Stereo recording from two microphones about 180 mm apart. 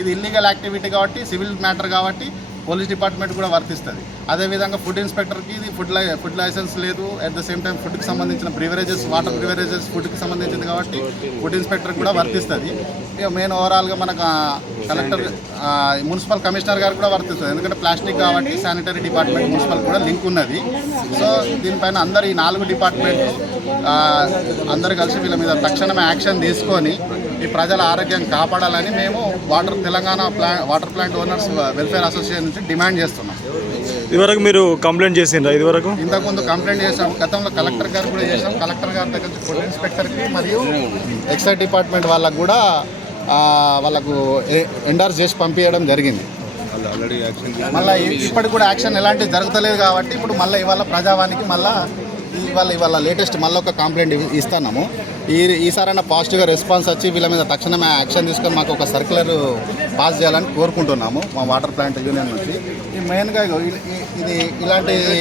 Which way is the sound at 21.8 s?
5° right (ahead or behind).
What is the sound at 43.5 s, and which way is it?
Speech, 45° left (ahead or behind).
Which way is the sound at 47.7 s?
10° left (ahead or behind).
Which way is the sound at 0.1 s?
5° right (ahead or behind).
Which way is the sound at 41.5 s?
30° left (ahead or behind).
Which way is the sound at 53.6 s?
35° left (ahead or behind).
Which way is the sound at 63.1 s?
10° left (ahead or behind).